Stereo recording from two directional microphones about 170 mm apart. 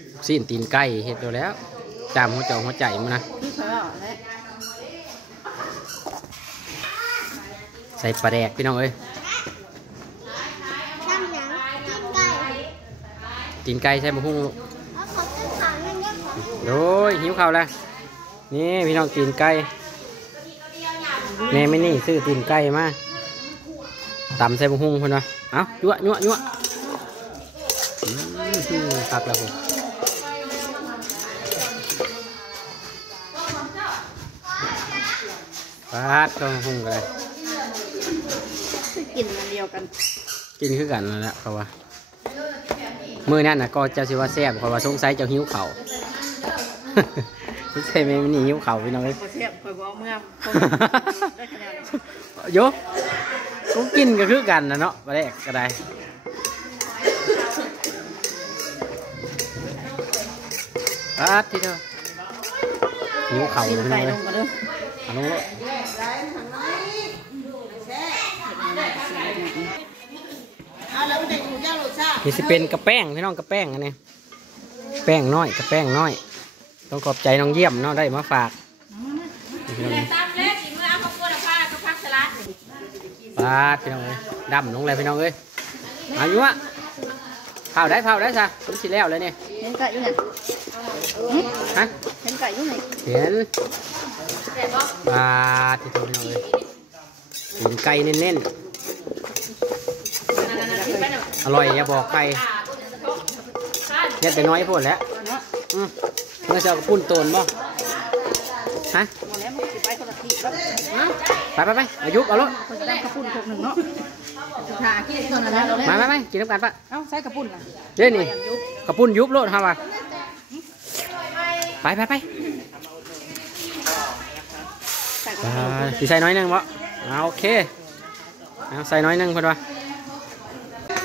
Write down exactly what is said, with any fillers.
สิ้นตีนไก่เห็ดตัวแล้วจามหัวจองหัวใจมันนะใส่ปลาแดกพี่น้องเอ้ยตีนไก่ใส่มะฮุ่งโดยหิวข้าวแล้วนี่พี่น้องตีนไก่แม่ไม่นี่ซื้อตีนไก่มาตำใส่มะฮุ่งคนนะเอ้ายั่วยั่วยั่วตักแล้วผมปาดก็มะฮุ่งกันเลยกินมันเดียวกันกินคือกันนั่นแหละเขาว่ามื่อนั้นนะก็เจ้าสิว่าแซ่บเขาว่าสงสัยเจ้าหิวเข่าไม่ใช่ไม่มีหิวเข่าพี่น้องเลยแซ่บคอยบอกเมื่อโยก็กินก็คือกันนะเนาะมาแรกก็ได้ปัดที่เดียวหิวเข่าเลยพี่น้องเลยเอาลงเลยนี่สิเป็นกระแป้งพี่น้องกระแป้งอันนี้แป้งน้อยกระแป้งน้อยต้องขอบใจน้องเยี่ยมเนาะได้มาฝากปาดพี่น้องเลยดำลงเลยพี่น้องเอ้ยอายุอะเผาได้เผาได้ซะผมสิแล้วเลยเนี่ยเห็นไก่อยู่ไหนฮะเห็นไก่อยู่ไหนเห็นปาดที่ตัวพี่น้องเลยเห็นไก่เน้นๆอร่อยอย่าบอกใครเนี่ยแต่น้อยพูดแล้วอืมเมื่อเช้าก็พุ่นโตนบ่ฮะไปไปไปอายุเอาลูกมาไปไปกินน้ำกันปะเอ้าใส่กระปุ่นนะเดี๋ยวนี่กระปุ่นยุบโลดฮะวะไปไปไปใส่น้อยนึงบ่โอเคเอาใส่น้อยนึงพอดี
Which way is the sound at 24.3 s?
5° left (ahead or behind).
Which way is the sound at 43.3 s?
5° right (ahead or behind).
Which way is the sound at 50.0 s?
5° left (ahead or behind).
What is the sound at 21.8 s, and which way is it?
Speech, 15° left (ahead or behind).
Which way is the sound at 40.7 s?
5° right (ahead or behind).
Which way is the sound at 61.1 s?
10° right (ahead or behind).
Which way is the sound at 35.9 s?
10° right (ahead or behind).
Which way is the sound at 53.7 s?
10° left (ahead or behind).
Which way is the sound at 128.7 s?
Centre (ahead or behind).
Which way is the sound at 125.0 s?
5° left (ahead or behind).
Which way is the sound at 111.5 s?
20° right (ahead or behind).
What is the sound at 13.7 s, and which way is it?
Speech, centre (ahead or behind).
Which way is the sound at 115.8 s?
15° right (ahead or behind).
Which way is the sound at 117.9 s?
5° right (ahead or behind).